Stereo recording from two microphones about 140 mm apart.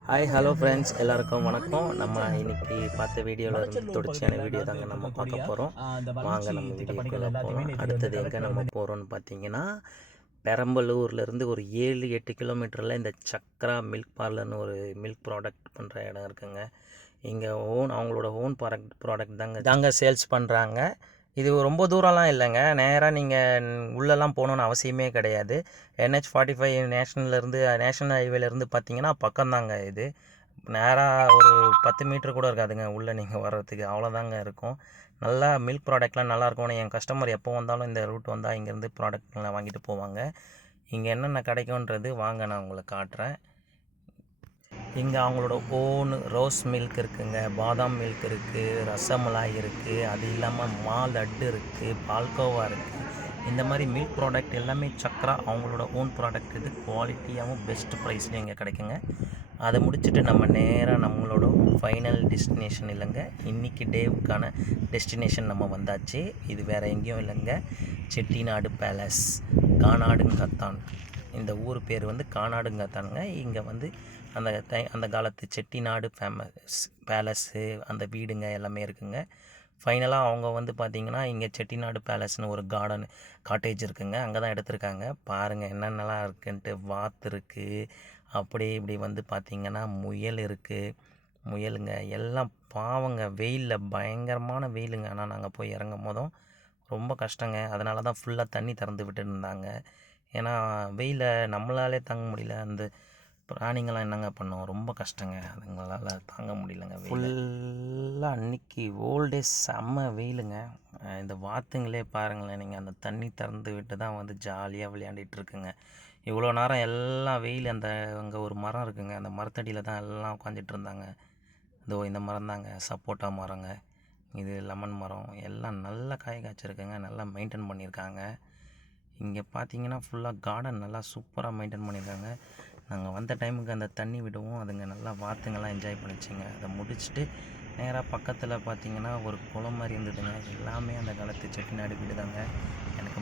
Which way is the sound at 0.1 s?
25° right (ahead or behind).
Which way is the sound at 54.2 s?
20° right (ahead or behind).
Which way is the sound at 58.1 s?
10° right (ahead or behind).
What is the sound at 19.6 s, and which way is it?
Speech, 60° right (ahead or behind).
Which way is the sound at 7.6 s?
20° right (ahead or behind).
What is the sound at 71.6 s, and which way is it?
Speech, 10° right (ahead or behind).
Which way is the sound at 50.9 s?
15° right (ahead or behind).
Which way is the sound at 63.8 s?
10° right (ahead or behind).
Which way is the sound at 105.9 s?
20° right (ahead or behind).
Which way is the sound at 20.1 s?
35° right (ahead or behind).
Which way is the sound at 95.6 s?
5° right (ahead or behind).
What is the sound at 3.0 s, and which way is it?
Speech, 20° right (ahead or behind).